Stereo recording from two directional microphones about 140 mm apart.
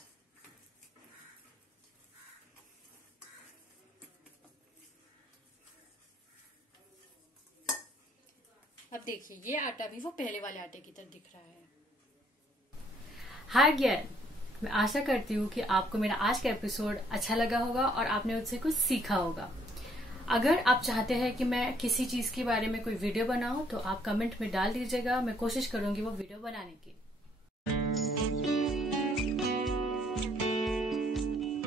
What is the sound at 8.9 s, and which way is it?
A woman's voice, 75° left (ahead or behind).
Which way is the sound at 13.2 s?
Centre (ahead or behind).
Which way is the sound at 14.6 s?
Centre (ahead or behind).